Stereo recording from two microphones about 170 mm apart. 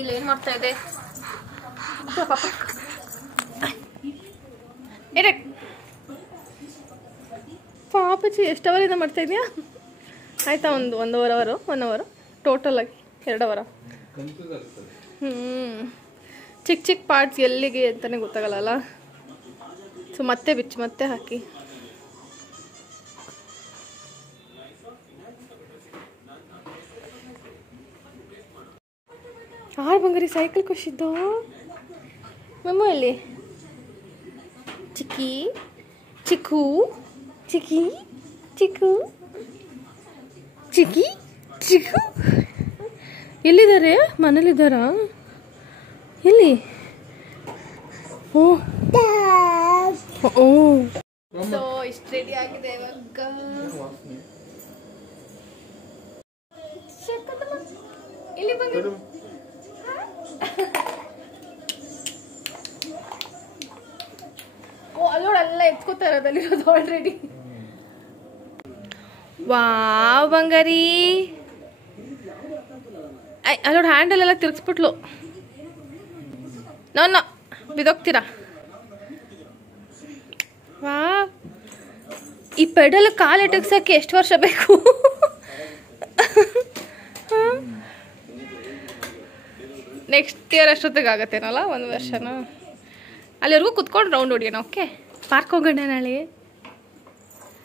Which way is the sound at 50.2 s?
70° left (ahead or behind).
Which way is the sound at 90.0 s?
Centre (ahead or behind).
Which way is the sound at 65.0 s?
40° left (ahead or behind).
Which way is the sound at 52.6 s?
45° right (ahead or behind).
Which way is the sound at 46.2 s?
80° left.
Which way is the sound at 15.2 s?
10° left (ahead or behind).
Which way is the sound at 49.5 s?
35° left (ahead or behind).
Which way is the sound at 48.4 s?
75° left (ahead or behind).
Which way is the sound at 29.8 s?
20° left (ahead or behind).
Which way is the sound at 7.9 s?
15° left (ahead or behind).